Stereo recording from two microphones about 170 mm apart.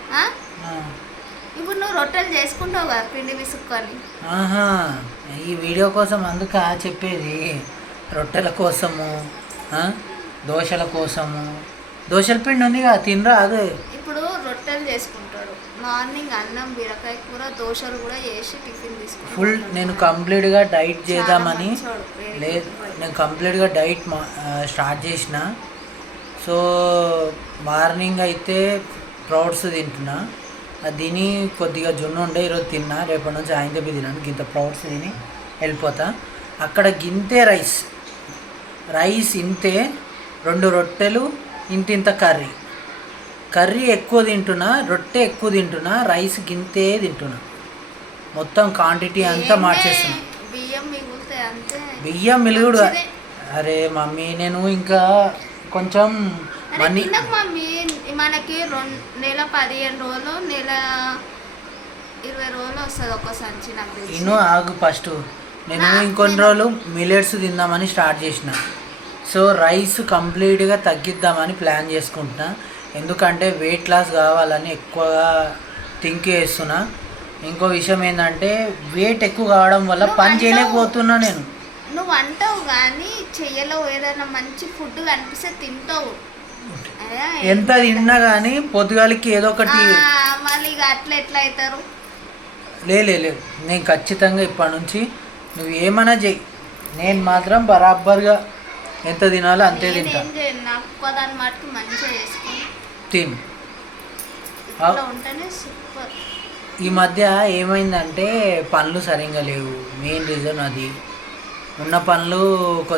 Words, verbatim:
ఇప్పుడు నువ్వు రొట్టెలు చేసుకుంటావు కదా పిండి విసుక్కొని. ఆహా, ఈ వీడియో కోసం అందుక చెప్పేది, రొట్టెల కోసము దోశల కోసము. దోశల పిండి ఉంది కదా, తినరా అదే. ఇప్పుడు రొట్టెలు చేసుకుంటాడు, మార్నింగ్ అన్నం బీరకాయ కూర దోశలు కూడా చేసి టిఫిన్ తీసుకుంటాడు. ఫుల్ నేను కంప్లీట్గా డైట్ చేద్దామని లేదు, నేను కంప్లీట్గా డైట్ స్టార్ట్ చేసిన. సో మార్నింగ్ అయితే ప్రౌడ్స్ తింటున్నా, అది తిని కొద్దిగా జొన్న ఉండే ఈరోజు తిన్నా, రేపటి నుంచి ఆయన చెప్పి తిన్నాను. గింత ప్రౌడ్స్ తిని వెళ్ళిపోతా. అక్కడ గింతే రైస్ రైస్ ఇంతే, రెండు రొట్టెలు ఇంతింత కర్రీ. కర్రీ ఎక్కువ తింటున్నా, రొట్టె ఎక్కువ తింటున్నా, రైస్ గింతే తింటున్నా. మొత్తం క్వాంటిటీ అంతా మార్చేస్తున్నా. బియ్యం మిలుగుడు. అరే మమ్మీ నేను ఇంకా కొంచెం మనీ మమ్మీ మనకి రెండు నెల పదిహేను రోజులు నెల ఇరవై రోజులు వస్తుంది ఒక సంచి. నాకు నేను ఆగు ఫస్ట్ నేను ఇంకొన్ని రోజులు మిల్లెట్స్ తిందామని స్టార్ట్ చేసిన. సో రైస్ కంప్లీట్గా తగ్గిద్దామని ప్లాన్ చేసుకుంటున్నా, ఎందుకంటే వెయిట్ లాస్ కావాలని ఎక్కువగా థింక్ చేస్తున్నా. ఇంకో విషయం ఏంటంటే వెయిట్ ఎక్కువ కావడం వల్ల పని చేయలేకపోతున్నా. నేను నువ్వు అంటావు కానీ చెయ్యలేవు, ఏదైనా మంచి ఫుడ్ కనిపిస్తే తింటావు. ఎంత తిన్నా కానీ పొద్దుగాలికి ఏదో ఒకటి మళ్ళీ అట్లా ఎట్లా అవుతారు. లేదు నేను ఖచ్చితంగా ఇప్పటి నుంచి నువ్వు ఏమైనా చెయ్యి, నేను మాత్రం బరాబర్గా ఎంత తినాలో అంతే తింటా. దాని మాటకి మంచిగా చేసుకుని తిను. ఈ మధ్య ఏమైందంటే పనులు సరిగ్గా లేవు, మెయిన్ రీజన్ అది. ఉన్న పనులు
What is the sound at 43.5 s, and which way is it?
Speech, 10° right (ahead or behind).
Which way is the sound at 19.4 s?
10° right (ahead or behind).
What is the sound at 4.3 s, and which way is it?
Speech, 15° right (ahead or behind).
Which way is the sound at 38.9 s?
10° right (ahead or behind).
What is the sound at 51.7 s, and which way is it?
A woman's voice, 15° right (ahead or behind).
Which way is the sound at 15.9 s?
20° left (ahead or behind).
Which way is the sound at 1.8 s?
15° left (ahead or behind).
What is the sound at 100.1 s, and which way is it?
A woman's voice, 20° left (ahead or behind).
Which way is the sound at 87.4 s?
10° right (ahead or behind).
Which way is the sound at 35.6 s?
10° right (ahead or behind).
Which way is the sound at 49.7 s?
20° left (ahead or behind).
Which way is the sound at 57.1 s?
20° left (ahead or behind).